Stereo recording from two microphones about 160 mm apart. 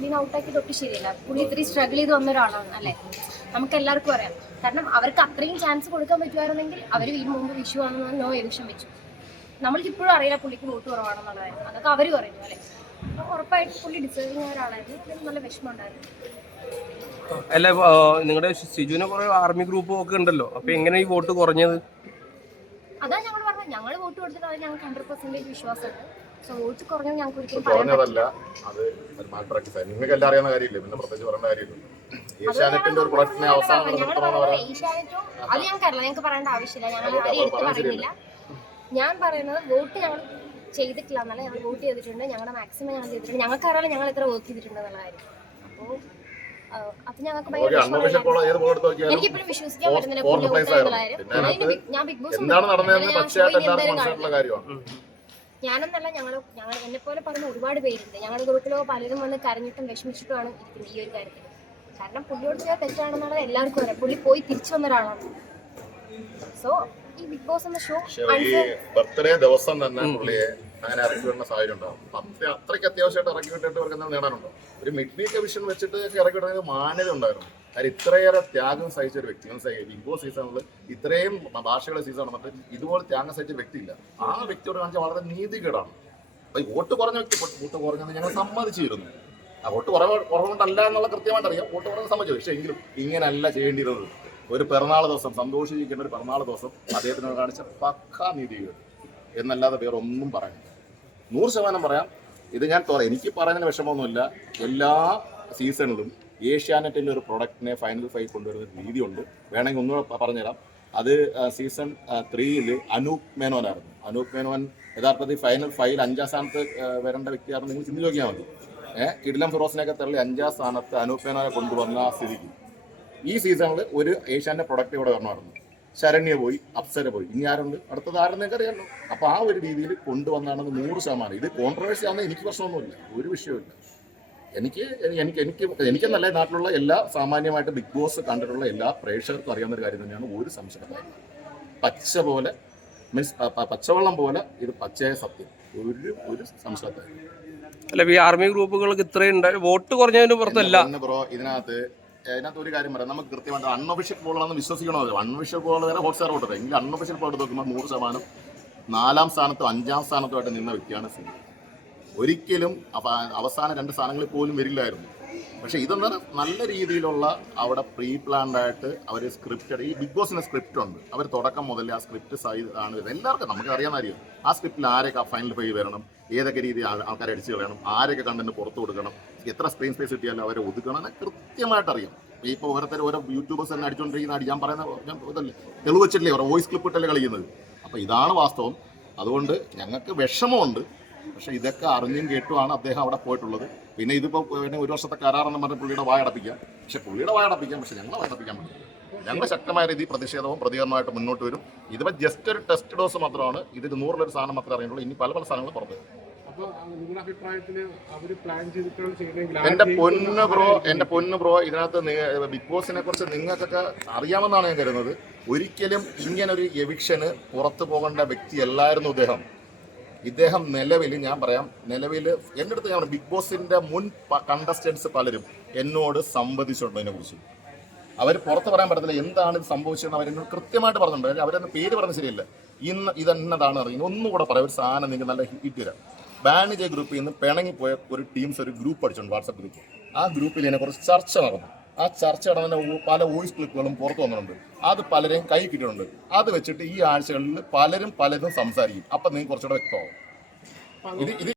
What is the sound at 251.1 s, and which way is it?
A man's voice, 35° right (ahead or behind).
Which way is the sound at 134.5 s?
25° right (ahead or behind).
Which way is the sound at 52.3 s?
Centre (ahead or behind).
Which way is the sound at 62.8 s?
30° right (ahead or behind).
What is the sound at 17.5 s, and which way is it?
Speech, 15° left (ahead or behind).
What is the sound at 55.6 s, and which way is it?
Speech, 35° right (ahead or behind).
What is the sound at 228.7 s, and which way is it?
A man's voice, 35° right (ahead or behind).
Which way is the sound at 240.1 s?
30° right (ahead or behind).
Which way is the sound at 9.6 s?
20° right (ahead or behind).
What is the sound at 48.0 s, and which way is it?
Speech, 30° right (ahead or behind).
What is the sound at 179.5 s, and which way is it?
A man's voice, 30° right (ahead or behind).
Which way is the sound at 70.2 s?
25° right (ahead or behind).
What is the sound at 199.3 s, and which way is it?
Speech, 5° left (ahead or behind).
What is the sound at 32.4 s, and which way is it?
A woman's voice, 20° right (ahead or behind).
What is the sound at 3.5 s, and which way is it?
A woman's voice, 20° right (ahead or behind).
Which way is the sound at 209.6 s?
Centre (ahead or behind).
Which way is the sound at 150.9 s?
25° right (ahead or behind).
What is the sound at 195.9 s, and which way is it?
A man's voice, 25° right (ahead or behind).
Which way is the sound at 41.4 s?
30° right (ahead or behind).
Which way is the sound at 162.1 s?
30° right (ahead or behind).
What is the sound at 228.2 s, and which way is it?
A man's voice, 35° right (ahead or behind).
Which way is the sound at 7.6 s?
30° right (ahead or behind).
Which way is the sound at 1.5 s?
25° right (ahead or behind).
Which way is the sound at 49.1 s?
30° right (ahead or behind).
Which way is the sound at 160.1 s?
25° right (ahead or behind).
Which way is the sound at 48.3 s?
10° right (ahead or behind).